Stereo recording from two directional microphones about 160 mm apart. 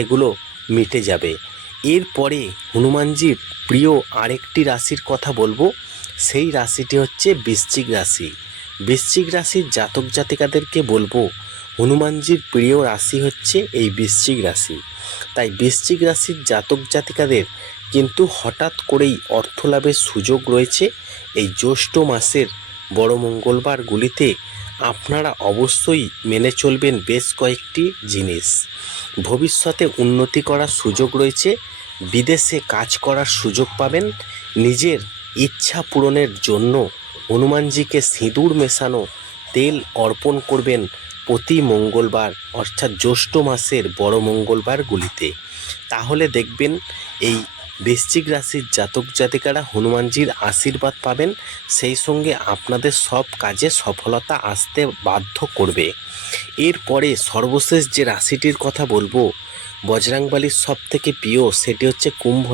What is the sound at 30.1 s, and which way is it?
Speech, 40° right (ahead or behind).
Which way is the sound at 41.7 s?
35° right (ahead or behind).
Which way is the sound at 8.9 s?
50° right (ahead or behind).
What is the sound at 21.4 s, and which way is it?
Speech, 50° right (ahead or behind).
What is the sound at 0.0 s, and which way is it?
Speech, 40° right (ahead or behind).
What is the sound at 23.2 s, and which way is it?
Speech, 35° right (ahead or behind).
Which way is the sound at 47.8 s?
50° right (ahead or behind).